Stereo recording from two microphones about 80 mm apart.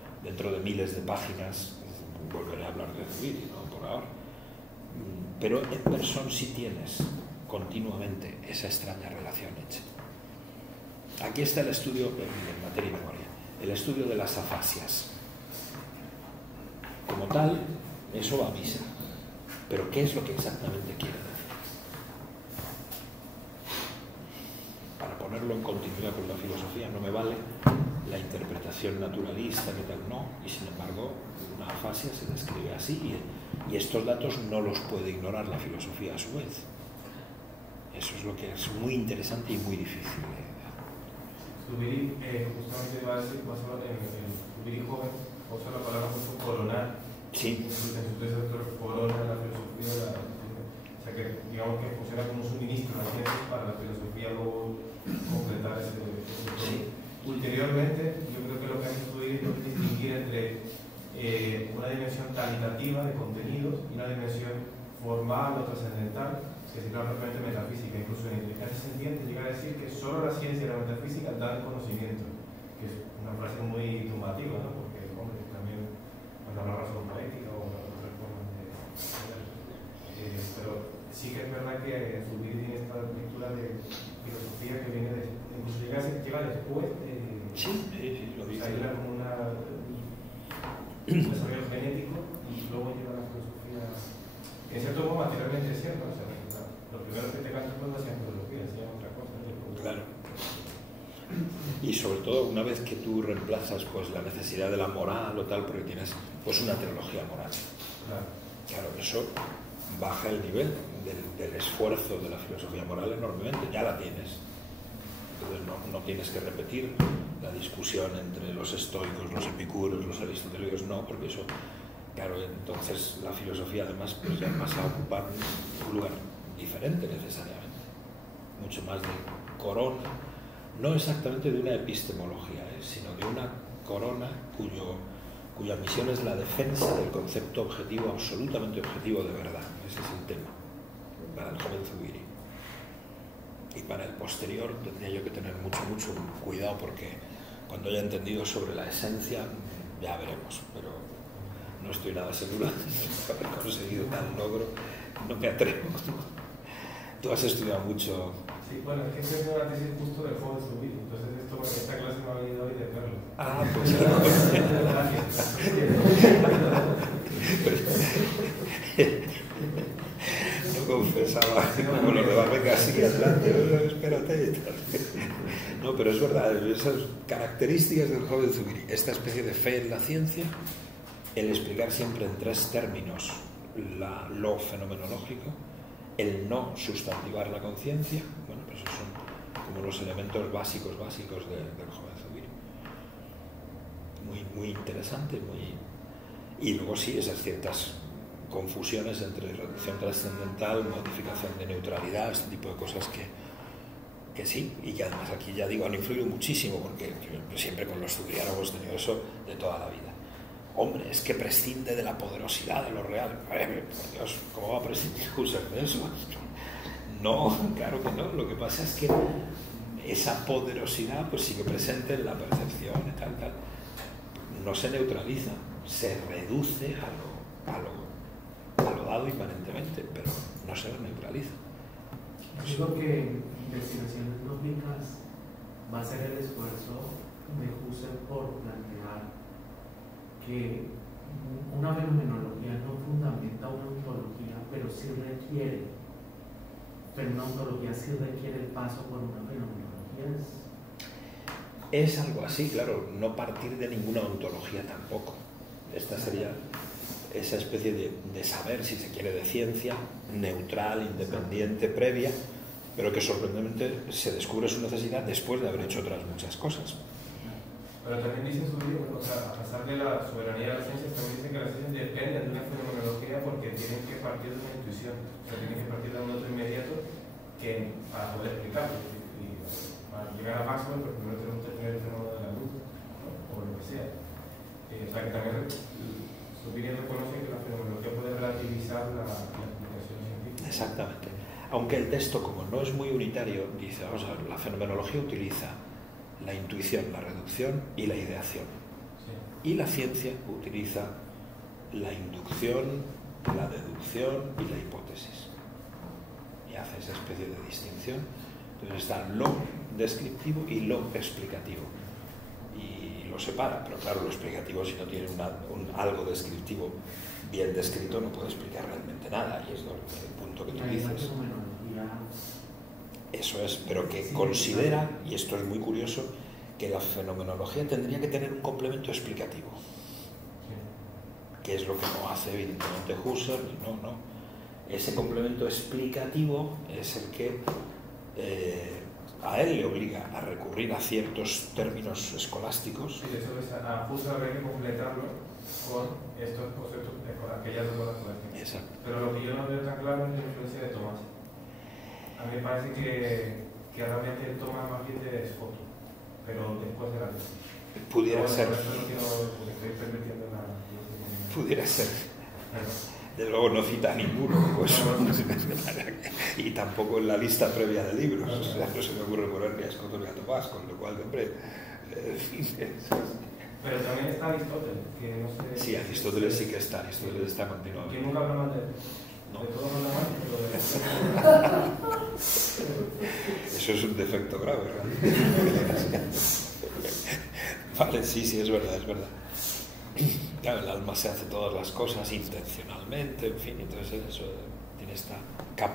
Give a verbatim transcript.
Dentro de miles de páginas volveré a hablar de Zubiri, no por ahora. Pero en persona sí tienes continuamente esa extraña relación hecha. Aquí está el estudio, en materia y memoria, el estudio de las afasias. Como tal, eso va a misa. Pero ¿qué es lo que exactamente quiere decir? Para ponerlo en continuidad con la filosofía no me vale la interpretación naturalista, que tal, no, y sin embargo una afasia se describe así y, y estos datos no los puede ignorar la filosofía a su vez. Eso es lo que es muy interesante y muy difícil. Zubiri, eh, justamente va a decir, en Zubiri joven, usa la palabra mucho coronar. Sí. En su texto corona la filosofía, la, o sea que digamos que funciona como un suministro de ciencias para la filosofía luego completar ese, ese sí. Ulteriormente, yo creo que lo que hay que estudiar es distinguir entre eh, una dimensión calitativa de contenidos y una dimensión formal o trascendental, que es claramente metafísica. Incluso en inteligencia sintiente llega a decir que solo la ciencia y la metafísica dan conocimiento, que es una frase muy tumbativa, ¿no? Porque, hombre, también la razón poética o otras formas de ver. Eh, pero sí que es verdad que Zubiri tiene esta lectura de filosofía que viene de, incluso llega, llega después de, sí, sí, lo dice. O sea, era como una, un desarrollo genético y luego llega la filosofía, que en cierto modo materialmente es cierto, o sea, lo primero que te cantas cuando hacían filosofía, hacían otra cosa, ¿no? Claro. Y sobre todo una vez que tú reemplazas pues la necesidad de la moral o tal, porque tienes pues una teología moral. Claro, claro, eso baja el nivel del, del esfuerzo de la filosofía moral enormemente, ya la tienes. Entonces no, no tienes que repetir la discusión entre los estoicos, los epicuros, los aristotélicos, no, porque eso, claro, entonces la filosofía además pues ya pasa a ocupar un lugar diferente necesariamente, mucho más de corona, no exactamente de una epistemología, ¿eh? sino de una corona cuyo, cuya misión es la defensa del concepto objetivo, absolutamente objetivo de verdad. Ese es el tema para el joven Zubiri. Y para el posterior tendría yo que tener mucho, mucho cuidado, porque cuando haya entendido sobre la esencia, ya veremos, pero no estoy nada seguro de haber conseguido tal logro, no me atrevo. Tú has estudiado mucho. Sí, bueno, es que estoy haciendo la tesis justo del joven Zubiri, entonces esto, esta clase me ha venido hoy de verlo. Ah, pues no confesaba como los de Barbeca, sigue adelante, espérate. No, pero es verdad, esas características del joven Zubiri, esta especie de fe en la ciencia, el explicar siempre en tres términos la, lo fenomenológico, el no sustantivar la conciencia, bueno, pues esos son como los elementos básicos, básicos de, del joven Zubiri. Muy, muy interesante, muy... Y luego sí, esas ciertas confusiones entre reducción trascendental, modificación de neutralidad, este tipo de cosas que que sí, y que además aquí ya digo han influido muchísimo, porque yo siempre con los zucrianos he tenido eso de toda la vida. Hombre, es que prescinde de la poderosidad de lo real. Ay, por Dios, ¿cómo va a prescindir Husserl de eso? No, claro que no. Lo que pasa es que esa poderosidad pues sigue presente en la percepción y tal, tal. No se neutraliza, se reduce a lo, a lo, a lo dado inmanentemente, pero no se neutraliza. Yo creo que investigaciones lógicas va a ser el esfuerzo de Husserl por plantear que una fenomenología no fundamenta una ontología, pero sí requiere, pero una ontología sí requiere el paso por una fenomenología. Es, es algo así, claro, no partir de ninguna ontología tampoco. Esta sería esa especie de, de saber, si se quiere, de ciencia, neutral, independiente, previa, pero que sorprendentemente se descubre su necesidad después de haber hecho otras muchas cosas. Pero también dice su libro, o sea, a pesar de la soberanía de las ciencias, también dice que las ciencias dependen de una fenomenología porque tienen que partir de una intuición, o sea, tienen que partir de un otro inmediato que, para poder explicarlo. Y, y para llegar a Maxwell, pues primero tenemos que tener el fenómeno de la luz, ¿no? O lo que sea. Eh, o sea, que también su opinión reconoce que la fenomenología puede relativizar la, la explicación científica. Exactamente. Aunque el texto, como no es muy unitario, dice, vamos a ver, la fenomenología utiliza la intuición, la reducción y la ideación. Sí. Y la ciencia utiliza la inducción, la deducción y la hipótesis. Y hace esa especie de distinción. Entonces está lo descriptivo y lo explicativo. Y lo separa, pero claro, lo explicativo, si no tiene una, un, algo descriptivo bien descrito, no puede explicar realmente nada. Y es lo, el punto que tú dices. Eso es, pero que considera, y esto es muy curioso, que la fenomenología tendría que tener un complemento explicativo, que es lo que no hace evidentemente Husserl. No, no. Ese complemento explicativo es el que eh, a él le obliga a recurrir a ciertos términos escolásticos. Sí, eso es, a Husserl habría que completarlo con estos conceptos aquellas dos escolásticas. Exacto. Pero lo que yo no veo tan claro es la influencia de Tomás. A mí me parece que, que realmente él toma más bien de Desfoto, pero después de la ley. Pudiera no, ser. No quiero, porque estoy permitiendo la, no pudiera ser. Desde luego no cita a ninguno, pues, y tampoco en la lista previa de libros. O sea, no se me ocurre poner ni a Escoto ni a Tomás, con lo cual, hombre. Pero también está Aristóteles, que no sé. Sí, Aristóteles sí que está, Aristóteles está continuamente. ¿Quién nunca habla mal de él? No. De todo habla mal, pero de eso es un defecto grave, ¿verdad? Vale, sí, sí, es verdad, es verdad. Claro, el alma se hace todas las cosas intencionalmente, en fin, entonces eso tiene esta capacidad.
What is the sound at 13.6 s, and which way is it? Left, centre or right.
A man's voice, centre.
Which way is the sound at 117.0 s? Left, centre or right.
Centre.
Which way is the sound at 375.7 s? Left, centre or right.
Centre.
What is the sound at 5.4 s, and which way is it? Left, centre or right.
A man's voice, centre.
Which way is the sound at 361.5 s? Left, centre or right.
Centre.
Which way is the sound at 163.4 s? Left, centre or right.
Centre.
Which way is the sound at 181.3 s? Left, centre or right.
Centre.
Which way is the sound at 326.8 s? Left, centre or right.
Centre.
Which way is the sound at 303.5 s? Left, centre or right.
Centre.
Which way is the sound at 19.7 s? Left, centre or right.
Centre.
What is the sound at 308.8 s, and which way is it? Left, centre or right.
A man's voice, centre.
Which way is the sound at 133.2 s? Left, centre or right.
Centre.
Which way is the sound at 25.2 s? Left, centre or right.
Centre.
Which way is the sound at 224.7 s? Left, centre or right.
Centre.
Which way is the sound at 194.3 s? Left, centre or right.
Centre.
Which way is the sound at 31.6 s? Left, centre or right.
Centre.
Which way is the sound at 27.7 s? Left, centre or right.
Right.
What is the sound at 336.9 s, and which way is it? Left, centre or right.
A man's voice, centre.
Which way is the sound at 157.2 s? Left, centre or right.
Centre.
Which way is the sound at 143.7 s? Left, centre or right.
Centre.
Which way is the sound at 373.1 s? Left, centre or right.
Right.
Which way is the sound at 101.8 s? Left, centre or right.
Centre.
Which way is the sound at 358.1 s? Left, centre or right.
Centre.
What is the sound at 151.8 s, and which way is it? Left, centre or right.
A man's voice, centre.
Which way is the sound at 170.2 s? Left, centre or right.
Centre.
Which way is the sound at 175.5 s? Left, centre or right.
Centre.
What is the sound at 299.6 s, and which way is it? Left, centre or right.
A man's voice, centre.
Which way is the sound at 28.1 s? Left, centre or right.
Centre.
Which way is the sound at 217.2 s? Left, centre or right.
Centre.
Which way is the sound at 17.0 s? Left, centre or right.
Centre.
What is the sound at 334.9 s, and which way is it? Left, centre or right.
Speech, centre.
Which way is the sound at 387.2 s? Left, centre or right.
Centre.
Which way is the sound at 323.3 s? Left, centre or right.
Centre.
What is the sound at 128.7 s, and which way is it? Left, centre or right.
Speech, centre.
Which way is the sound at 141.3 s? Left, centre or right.
Centre.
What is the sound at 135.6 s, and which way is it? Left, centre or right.
Speech, centre.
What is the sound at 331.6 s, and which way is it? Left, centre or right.
A man's voice, centre.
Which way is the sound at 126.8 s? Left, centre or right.
Centre.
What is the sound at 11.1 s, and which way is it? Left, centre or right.
A man's voice, centre.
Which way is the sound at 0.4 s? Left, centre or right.
Centre.